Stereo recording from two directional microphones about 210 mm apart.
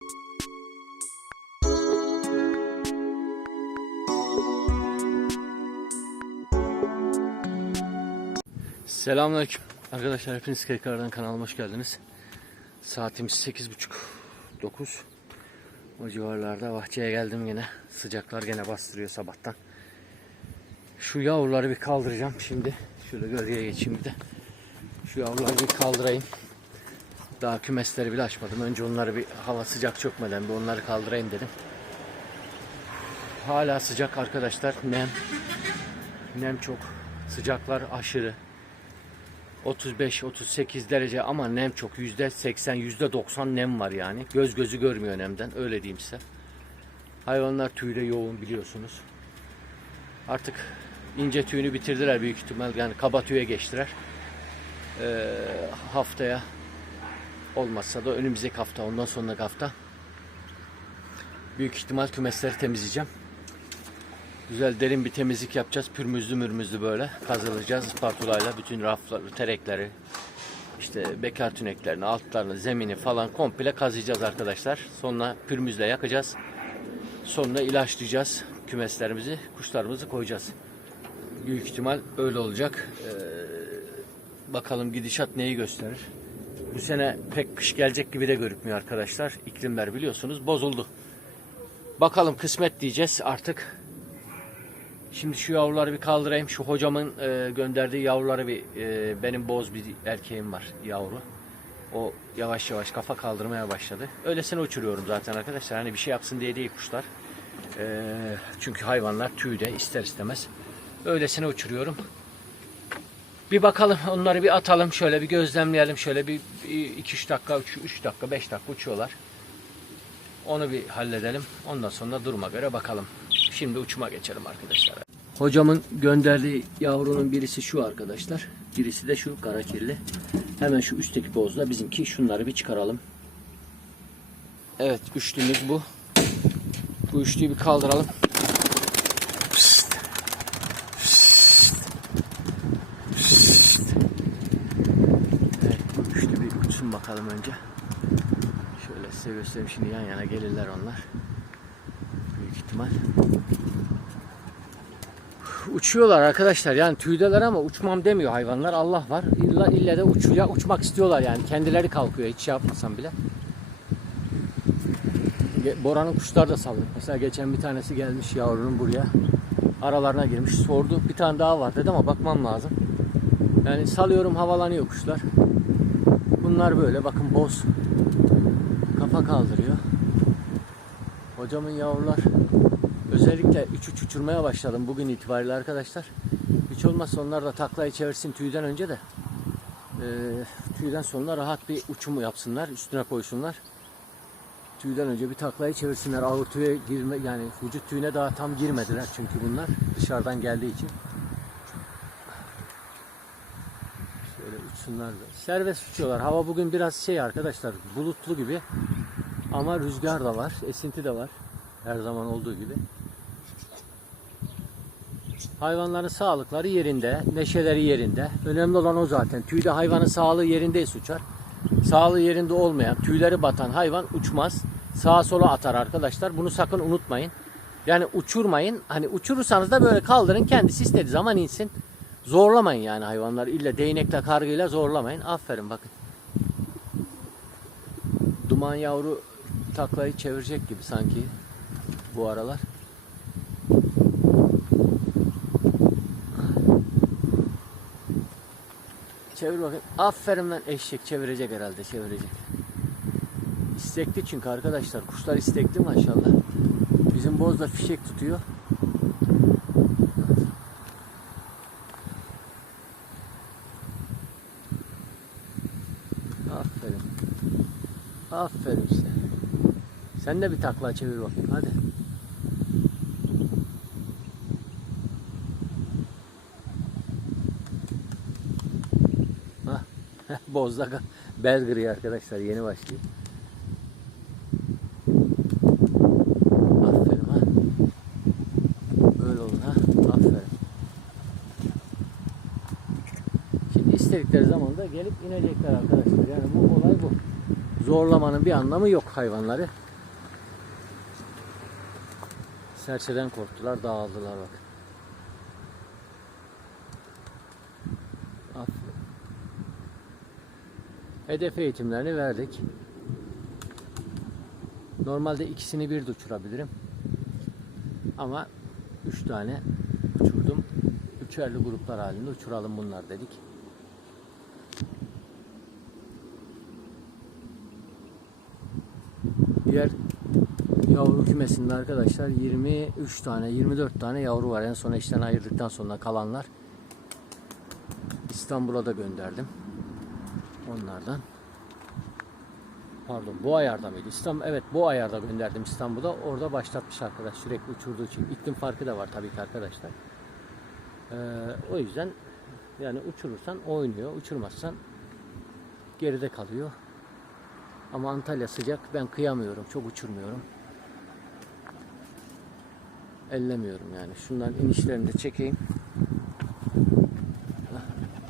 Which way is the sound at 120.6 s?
Centre (ahead or behind).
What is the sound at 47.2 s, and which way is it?
Speech, 5° left (ahead or behind).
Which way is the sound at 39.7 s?
5° left (ahead or behind).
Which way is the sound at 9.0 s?
5° left (ahead or behind).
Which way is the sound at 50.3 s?
5° left (ahead or behind).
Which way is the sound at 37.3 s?
10° left (ahead or behind).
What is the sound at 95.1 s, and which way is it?
A man's voice, 10° left (ahead or behind).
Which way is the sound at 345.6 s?
Centre (ahead or behind).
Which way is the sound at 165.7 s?
Centre (ahead or behind).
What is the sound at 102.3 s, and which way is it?
A man's voice, 5° left (ahead or behind).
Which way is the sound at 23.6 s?
Centre (ahead or behind).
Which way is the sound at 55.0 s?
5° left (ahead or behind).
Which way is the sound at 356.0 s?
25° right (ahead or behind).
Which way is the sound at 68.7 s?
5° left (ahead or behind).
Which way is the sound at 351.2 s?
5° right (ahead or behind).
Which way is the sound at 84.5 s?
5° left (ahead or behind).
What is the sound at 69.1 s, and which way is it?
Speech, 5° left (ahead or behind).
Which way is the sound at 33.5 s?
5° left (ahead or behind).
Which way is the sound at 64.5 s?
5° left (ahead or behind).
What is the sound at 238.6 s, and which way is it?
Speech, 5° left (ahead or behind).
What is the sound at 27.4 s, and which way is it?
Speech, 10° left (ahead or behind).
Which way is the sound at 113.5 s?
Centre (ahead or behind).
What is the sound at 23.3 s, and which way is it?
Speech, 10° left (ahead or behind).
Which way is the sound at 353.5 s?
Centre (ahead or behind).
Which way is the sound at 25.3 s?
25° left (ahead or behind).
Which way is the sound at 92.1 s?
Centre (ahead or behind).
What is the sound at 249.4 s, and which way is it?
Speech, centre (ahead or behind).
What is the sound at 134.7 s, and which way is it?
A man's voice, centre (ahead or behind).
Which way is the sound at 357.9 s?
Centre (ahead or behind).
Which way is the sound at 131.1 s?
10° left (ahead or behind).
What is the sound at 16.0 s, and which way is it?
Speech, 10° left (ahead or behind).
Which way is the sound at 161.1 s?
Centre (ahead or behind).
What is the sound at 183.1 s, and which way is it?
Speech, 5° left (ahead or behind).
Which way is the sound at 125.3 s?
Centre (ahead or behind).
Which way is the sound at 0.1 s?
Centre (ahead or behind).